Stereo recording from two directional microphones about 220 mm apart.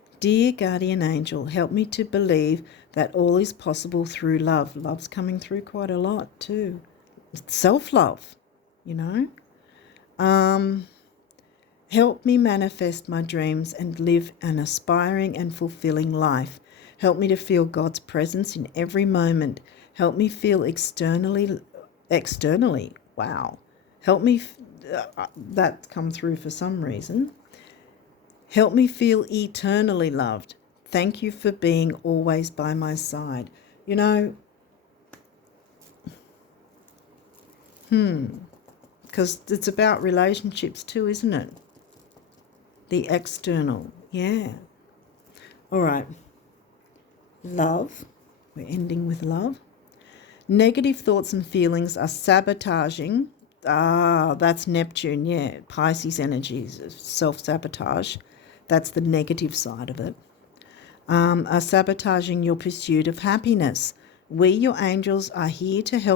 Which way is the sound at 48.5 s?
45° left (ahead or behind).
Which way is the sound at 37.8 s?
50° left (ahead or behind).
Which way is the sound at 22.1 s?
50° left (ahead or behind).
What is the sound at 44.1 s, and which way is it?
Speech, 50° left (ahead or behind).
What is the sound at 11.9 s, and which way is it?
Speech, 50° left (ahead or behind).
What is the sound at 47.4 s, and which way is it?
Speech, 35° left (ahead or behind).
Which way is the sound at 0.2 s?
50° left (ahead or behind).